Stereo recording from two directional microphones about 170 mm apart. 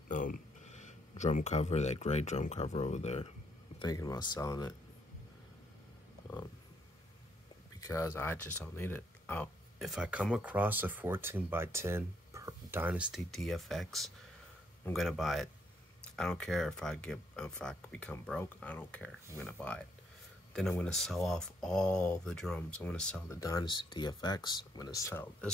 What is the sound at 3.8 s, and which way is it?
Speech, 25° left (ahead or behind).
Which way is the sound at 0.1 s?
50° left (ahead or behind).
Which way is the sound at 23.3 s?
20° left (ahead or behind).